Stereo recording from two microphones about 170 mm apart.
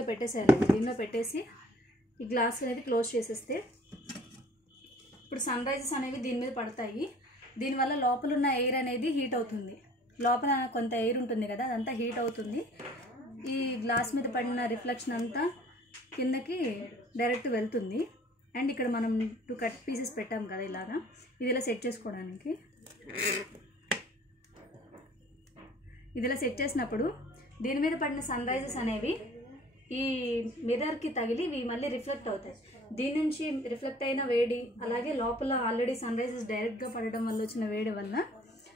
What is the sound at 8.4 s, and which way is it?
A woman's voice, 75° left (ahead or behind).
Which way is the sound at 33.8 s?
35° left (ahead or behind).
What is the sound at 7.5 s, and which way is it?
A woman's voice, 55° left (ahead or behind).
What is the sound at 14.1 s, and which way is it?
A woman's voice, 70° left (ahead or behind).